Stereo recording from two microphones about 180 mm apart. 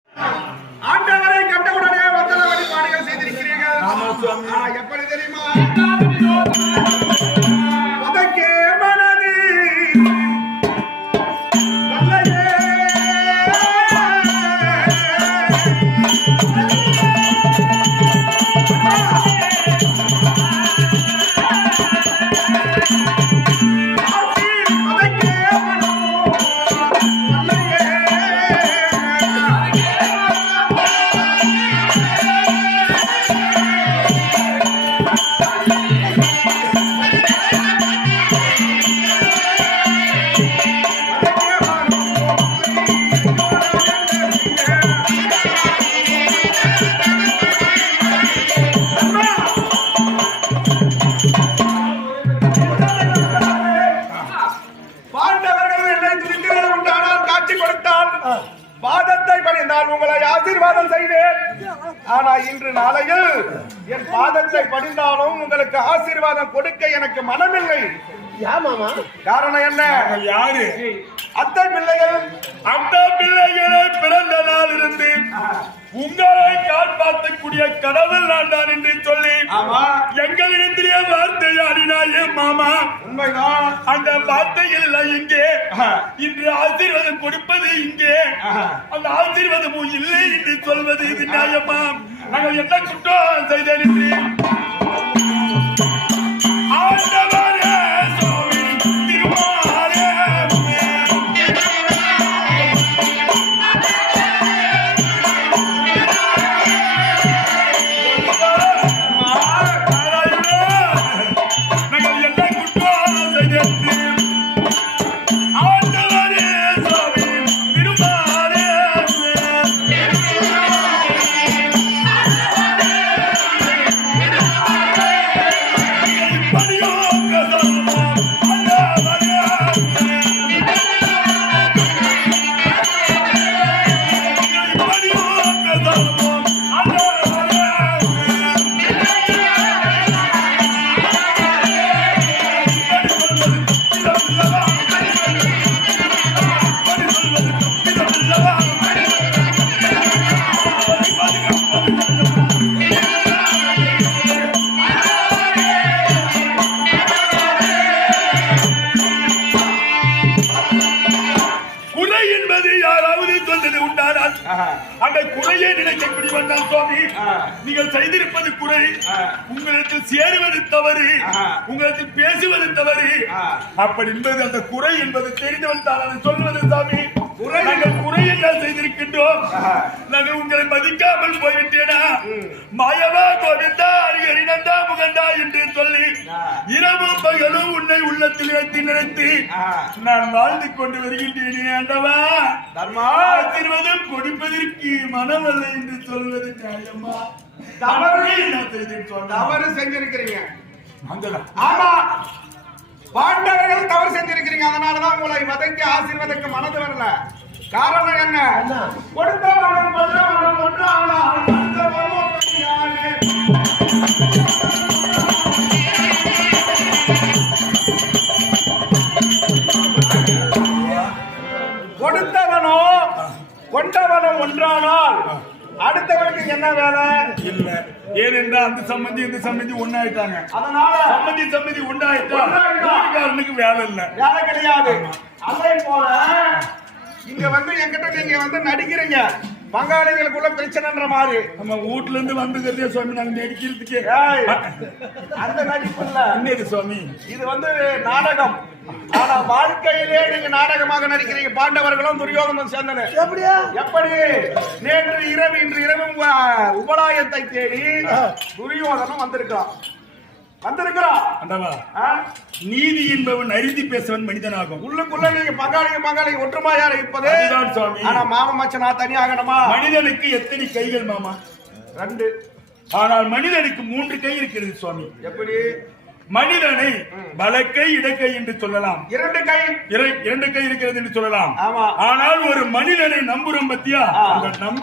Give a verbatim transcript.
ஆண்டவரை கண்டவுடனே வந்தவரை பாடுகள் செய்திருக்கிறீர்கள். எப்படி தெரியுமா? உதக்கே மனது பாதத்தை பணிந்தால் உங்களை ஆசீர்வாதம் செய்வேன். ஆனா இன்று நாளையில் என் பாதத்தை பணிந்தாலும் உங்களுக்கு ஆசீர்வாதம் கொடுக்க எனக்கு மனமில்லை. காரணம் என்ன? யாரு அத்தை பிள்ளைகள் அத்தை பிள்ளைகளை பிறந்த நாள் இருந்து உங்களை காப்பாற்றக்கூடிய கடவுள் நான் தான் என்று சொல்லி எங்களிடத்திலே வார்த்தையாடினாயே மாமா. உண்மைதான். அந்த வார்த்தைகள் இல்லை இங்கே. இன்று ஆசீர்வாதம் கொடுப்பது இங்கே, அந்த ஆசீர்வாதமும் இல்லை என்று சொல்வது இது நியாயமா? நாங்கள் என்ன குற்றம் செய்தேன் என்று அந்த குறையை நினைக்கக்கூடியவன் தான் சுவாமி. நீங்கள் செய்திருப்பது குறை, உங்களுக்கு சேருவது தவறு, உங்களுக்கு பேசுவது தவறு. அப்படி என்பது அந்த குறை என்பது தெரிந்தவன் தான் அதை சொல்வது சாமி. நாங்கள் குறை என்ன செய்திருக்கின்றோம்? நாங்கள் உங்களை மதிக்காமல் போய்விட்டேனா? மாயவா கோவிந்தா ஹரிநந்தா முகந்தா என்று சொல்லி இரவும் பகலும் உன்னை உள்ளத்தில் நினைத்து நினைத்து நான் வாழ்ந்து கொண்டு வருகின்றேனே ஆண்டவா. ஆசீர்வாதம் கொடுப்பதற்கு மனமல்ல என்று சொல்வது நியாயமா? தவறு செஞ்சிருக்கிறீங்க. ஆமா, பாண்டவர்கள் தவறு செஞ்சிருக்கிறீங்க. அதனாலதான் உங்களை வதக்கி ஆசீர்வாதக்கு மனது வரல. காரணம் என்ன? கொடுத்தவனும் கொன்றவனும் ஒன்றாக கொடுத்தவனோ கொண்டவனும் ஒன்றானால் அடுத்தவனுக்கு என்ன வேலை இல்ல. ஏனென்றால் அந்த சம்பந்தி இந்த சம்பந்தி ஒன்னாயிட்டாங்க. அதனால சம்பந்தி சம்பந்தி ஒன்னாயிட்டாருக்கு வேலை இல்ல, வேலை கிடையாது. அதே போல இங்க வந்து என்கிட்ட நீங்க வந்து நடிக்கிறீங்க பங்காளிகளுக்குள்ள பிரச்சனைன்ற மாதிரி. நம்ம வீட்டுல இருந்து வந்துக்கிறதே சுவாமி நாங்க நடிக்கிறதுக்கு அந்த நடிப்பு இல்ல. இன்னைக்கு சுவாமி இது வந்து நாடகம். ஆனா வாழ்க்கையிலே நீங்க நாடகமாக நடிக்கிறீங்க. பாண்டவர்களும் துரியோதனும் சேர்ந்தன. எப்படியா? எப்படி? நேற்று இரவு இன்று இரவு உபலாயத்தை தேடி துரியோதனும் வந்திருக்கான் வந்திருக்கிறான். நீதி என்பவன் அறிந்து பேசவன் மனிதனாகும். உள்ளுக்குள்ள நீங்க பங்காளிக பங்காளி ஒற்றுமையா இருப்பது சுவாமி. ஆனா மாம மச்சனா தனியாகணுமா? மனிதனுக்கு எத்தனை கைகள் மாமா? ரெண்டு. ஆனால் மனிதனுக்கு மூன்று கை இருக்கிறது சுவாமி. எப்படி? மனிதனை வலக்கை இடக்கை என்று சொல்லலாம். இரண்டு கை இரண்டு கை இருக்கிறது என்று சொல்லலாம். ஆனால் ஒரு மனிதனை நம்புறோம் பத்தியா?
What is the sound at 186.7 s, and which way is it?
A man's voice, 25° left (ahead or behind).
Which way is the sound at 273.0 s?
10° left (ahead or behind).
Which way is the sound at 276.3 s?
10° left (ahead or behind).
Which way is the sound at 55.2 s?
Centre (ahead or behind).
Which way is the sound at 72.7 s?
20° left (ahead or behind).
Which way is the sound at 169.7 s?
20° left (ahead or behind).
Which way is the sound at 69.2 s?
10° left (ahead or behind).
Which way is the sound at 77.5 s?
10° left (ahead or behind).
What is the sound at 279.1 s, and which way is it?
A man's voice, 5° right (ahead or behind).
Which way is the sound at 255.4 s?
10° right (ahead or behind).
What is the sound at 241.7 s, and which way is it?
A man's voice, 15° left (ahead or behind).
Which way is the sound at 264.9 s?
Centre (ahead or behind).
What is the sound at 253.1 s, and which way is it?
A man's voice, 15° right (ahead or behind).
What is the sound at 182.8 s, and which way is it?
Music, 15° left (ahead or behind).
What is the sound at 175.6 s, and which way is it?
Music, 15° left (ahead or behind).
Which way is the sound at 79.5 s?
Centre (ahead or behind).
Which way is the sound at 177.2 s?
Centre (ahead or behind).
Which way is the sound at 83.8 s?
20° left (ahead or behind).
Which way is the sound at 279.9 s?
10° left (ahead or behind).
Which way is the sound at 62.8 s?
5° left (ahead or behind).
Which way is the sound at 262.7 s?
10° left (ahead or behind).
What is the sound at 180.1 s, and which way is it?
A man's voice, 15° left (ahead or behind).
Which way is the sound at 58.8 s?
Centre (ahead or behind).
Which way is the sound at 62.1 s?
5° left (ahead or behind).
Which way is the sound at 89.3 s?
20° left (ahead or behind).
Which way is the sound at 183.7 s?
15° left (ahead or behind).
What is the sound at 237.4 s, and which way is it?
A man's voice, centre (ahead or behind).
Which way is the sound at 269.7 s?
15° left (ahead or behind).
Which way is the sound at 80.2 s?
15° left (ahead or behind).